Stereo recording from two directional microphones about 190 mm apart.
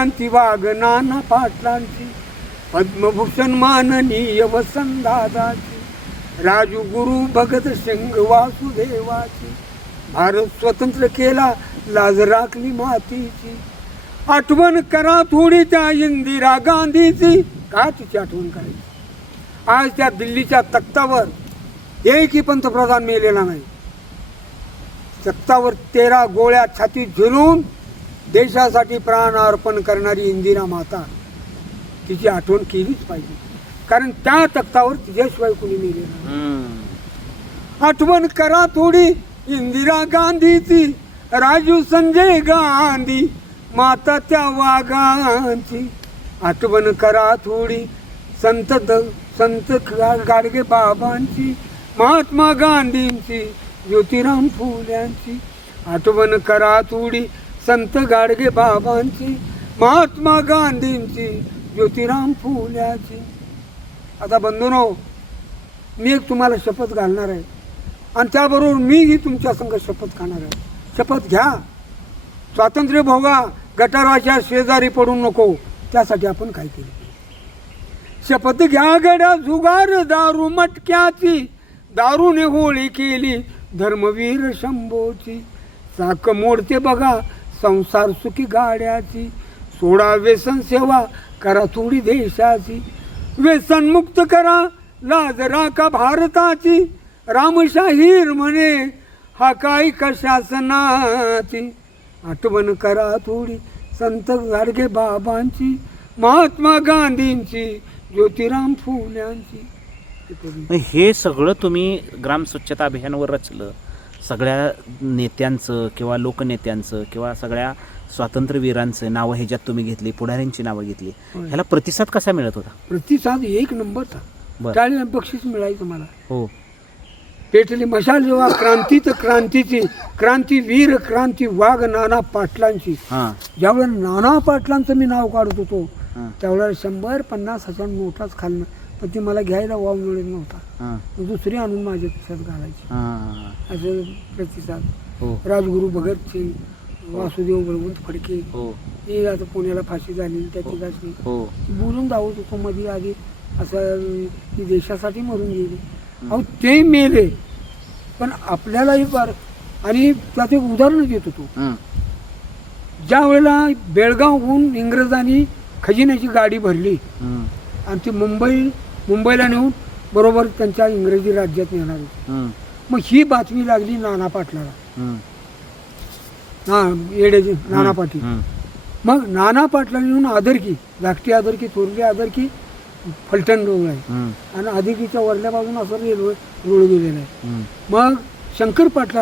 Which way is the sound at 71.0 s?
15° right (ahead or behind).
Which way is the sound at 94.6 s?
10° right (ahead or behind).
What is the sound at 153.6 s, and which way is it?
Speech, 10° right (ahead or behind).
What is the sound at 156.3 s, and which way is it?
Speech, 10° right (ahead or behind).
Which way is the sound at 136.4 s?
5° right (ahead or behind).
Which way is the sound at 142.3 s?
20° right (ahead or behind).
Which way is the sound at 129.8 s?
20° left (ahead or behind).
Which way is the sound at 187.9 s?
5° right (ahead or behind).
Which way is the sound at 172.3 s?
20° right (ahead or behind).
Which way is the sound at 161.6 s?
15° right (ahead or behind).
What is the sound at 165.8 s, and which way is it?
Speech, 5° right (ahead or behind).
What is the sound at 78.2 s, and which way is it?
Speech, 15° right (ahead or behind).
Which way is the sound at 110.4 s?
15° right (ahead or behind).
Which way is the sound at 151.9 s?
10° right (ahead or behind).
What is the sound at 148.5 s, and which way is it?
Speech, 20° right (ahead or behind).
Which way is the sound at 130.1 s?
5° right (ahead or behind).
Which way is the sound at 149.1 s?
10° right (ahead or behind).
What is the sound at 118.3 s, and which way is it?
Speech, 10° right (ahead or behind).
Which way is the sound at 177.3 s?
10° right (ahead or behind).